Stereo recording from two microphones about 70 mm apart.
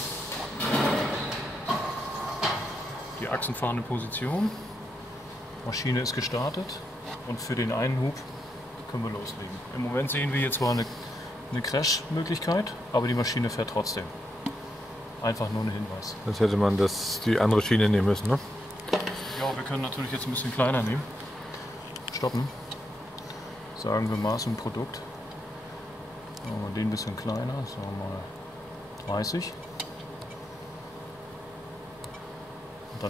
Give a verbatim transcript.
Die achsenfahrende Position. Maschine ist gestartet und für den einen Hub können wir loslegen. Im Moment sehen wir hier zwar eine, eine Crash-Möglichkeit, aber die Maschine fährt trotzdem. Einfach nur ein Hinweis. Jetzt hätte man das, die andere Schiene nehmen müssen, ne? Ja, wir können natürlich jetzt ein bisschen kleiner nehmen. Stoppen. Sagen wir Maß und Produkt. Machen wir den ein bisschen kleiner, sagen wir mal dreißig.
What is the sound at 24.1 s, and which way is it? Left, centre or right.
Speech, left.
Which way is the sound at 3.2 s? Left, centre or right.
Left.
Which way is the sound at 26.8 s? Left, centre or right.
Left.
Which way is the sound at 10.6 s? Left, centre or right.
Left.